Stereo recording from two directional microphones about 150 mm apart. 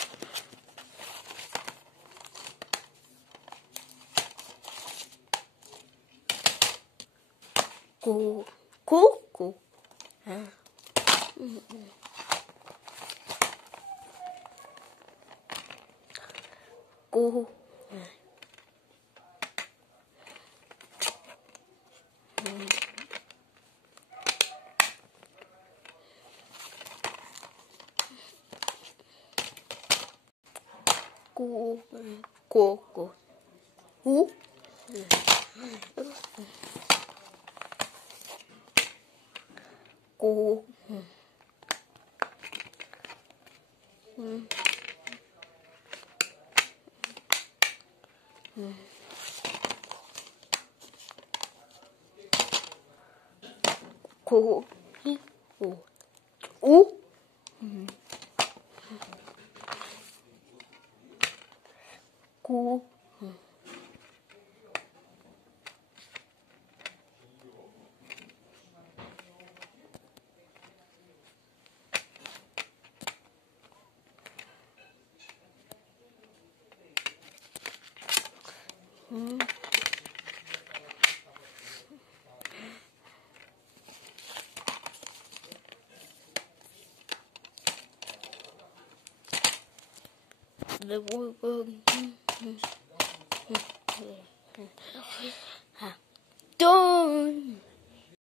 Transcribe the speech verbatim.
Cu, cu, cu. À. Ừ, ừ. Cu. À. Ừ. Cu, cu, cu. Cu. Cu. Ừ. Ừ. Cu. U. U. Ừ. Cu. Ừ. Mm. The boy Done.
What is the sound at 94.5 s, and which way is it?
Speech, centre (ahead or behind).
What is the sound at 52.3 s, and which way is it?
Coin, 30° right (ahead or behind).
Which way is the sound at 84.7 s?
25° right (ahead or behind).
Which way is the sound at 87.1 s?
45° right (ahead or behind).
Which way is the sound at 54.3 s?
10° left (ahead or behind).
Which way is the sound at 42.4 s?
15° right (ahead or behind).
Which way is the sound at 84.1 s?
40° right (ahead or behind).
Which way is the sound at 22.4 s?
15° right (ahead or behind).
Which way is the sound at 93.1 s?
10° right (ahead or behind).